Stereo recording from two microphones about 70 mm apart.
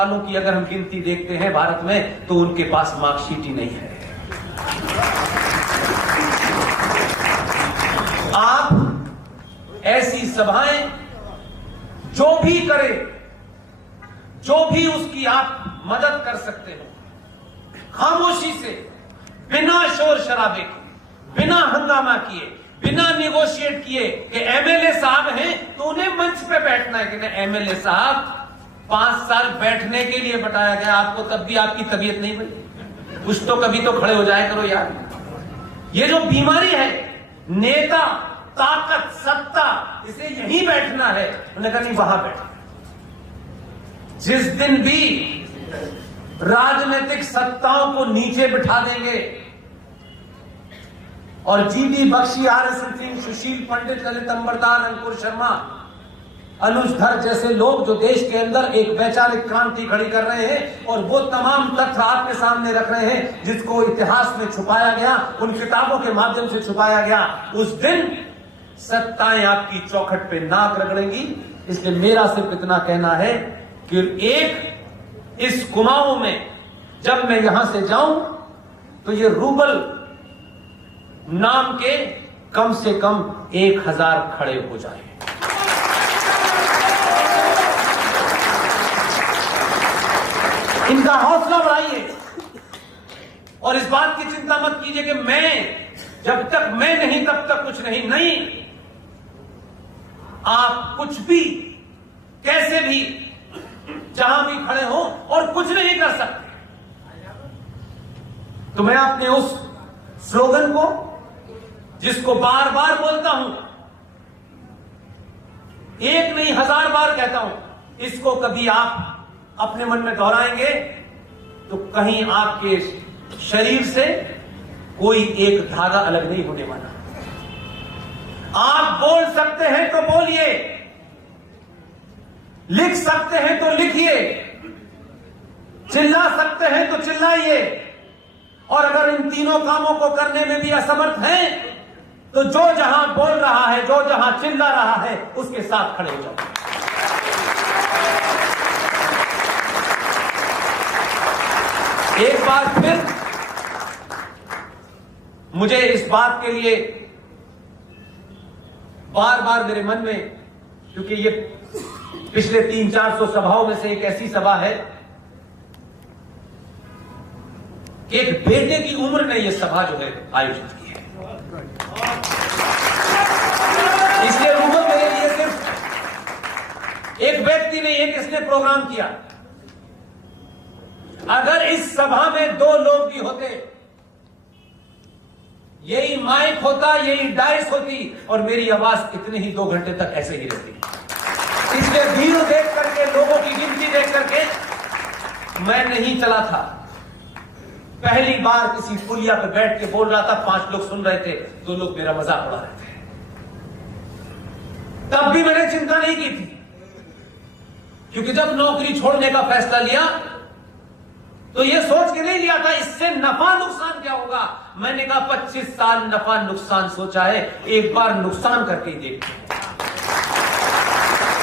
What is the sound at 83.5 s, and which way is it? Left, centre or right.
A man's voice, centre.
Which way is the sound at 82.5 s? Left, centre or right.
Right.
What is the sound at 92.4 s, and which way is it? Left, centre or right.
Cough, left.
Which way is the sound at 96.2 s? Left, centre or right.
Right.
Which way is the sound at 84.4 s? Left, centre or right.
Centre.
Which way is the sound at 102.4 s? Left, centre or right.
Right.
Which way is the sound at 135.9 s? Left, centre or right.
Right.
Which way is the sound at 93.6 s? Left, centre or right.
Right.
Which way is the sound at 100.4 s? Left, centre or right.
Right.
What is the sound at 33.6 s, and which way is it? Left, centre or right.
A man's voice, right.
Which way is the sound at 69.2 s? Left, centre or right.
Right.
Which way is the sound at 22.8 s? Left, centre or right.
Centre.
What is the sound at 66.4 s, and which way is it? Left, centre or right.
A man's voice, right.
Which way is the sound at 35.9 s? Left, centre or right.
Right.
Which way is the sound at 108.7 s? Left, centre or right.
Right.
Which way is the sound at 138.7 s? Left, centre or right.
Right.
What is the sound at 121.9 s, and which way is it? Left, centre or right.
A man's voice, right.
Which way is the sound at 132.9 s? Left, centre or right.
Right.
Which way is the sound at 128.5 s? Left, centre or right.
Right.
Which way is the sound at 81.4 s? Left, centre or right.
Centre.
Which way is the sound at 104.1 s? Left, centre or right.
Right.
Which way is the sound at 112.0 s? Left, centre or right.
Right.